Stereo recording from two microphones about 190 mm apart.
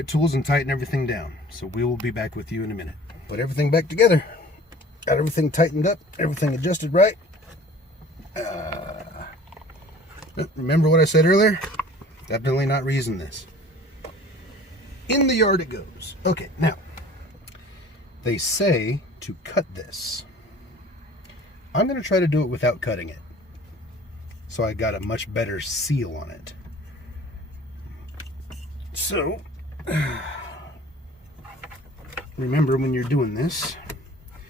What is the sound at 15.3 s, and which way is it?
Speech, 60° left (ahead or behind).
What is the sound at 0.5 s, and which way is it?
Speech, 55° left (ahead or behind).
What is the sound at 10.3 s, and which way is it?
Speech, 65° left (ahead or behind).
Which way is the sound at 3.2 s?
55° left (ahead or behind).